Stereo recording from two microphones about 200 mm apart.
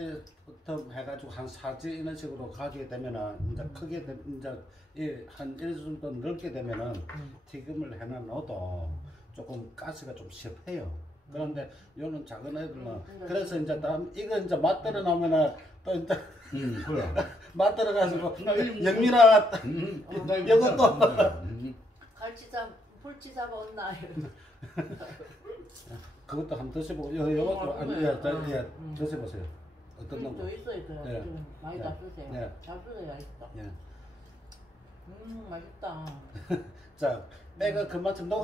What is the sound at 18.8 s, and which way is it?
Speech, centre (ahead or behind).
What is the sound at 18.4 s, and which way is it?
A man's voice, 15° left (ahead or behind).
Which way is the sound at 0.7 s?
Centre (ahead or behind).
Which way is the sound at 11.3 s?
Centre (ahead or behind).